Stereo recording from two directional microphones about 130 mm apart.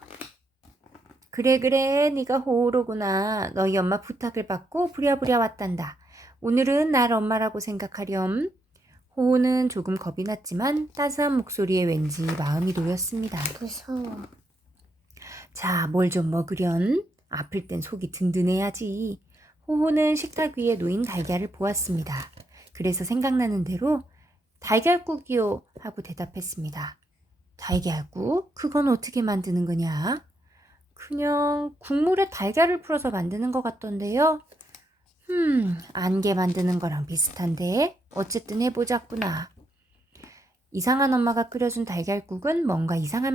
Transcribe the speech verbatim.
그래 그래 네가 호호로구나. 너희 엄마 부탁을 받고 부랴부랴 왔단다. 오늘은 날 엄마라고 생각하렴. 호호는 조금 겁이 났지만 따스한 목소리에 왠지 마음이 놓였습니다. 무서워. 자, 뭘 좀 먹으련? 아플 땐 속이 든든해야지. 호호는 식탁 위에 놓인 달걀을 보았습니다. 그래서 생각나는 대로 달걀국이요 하고 대답했습니다. 달걀국? 그건 어떻게 만드는 거냐? 그냥 국물에 달걀을 풀어서 만드는 것 같던데요. 음, 안개 만드는 거랑 비슷한데 어쨌든 해보자꾸나. 이상한 엄마가 끓여준 달걀국은 뭔가 이상한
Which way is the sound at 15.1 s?
25° right (ahead or behind).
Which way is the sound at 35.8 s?
30° right (ahead or behind).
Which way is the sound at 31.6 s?
10° right (ahead or behind).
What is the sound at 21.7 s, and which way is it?
Speech, 25° right (ahead or behind).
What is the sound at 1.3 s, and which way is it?
Speech, 25° right (ahead or behind).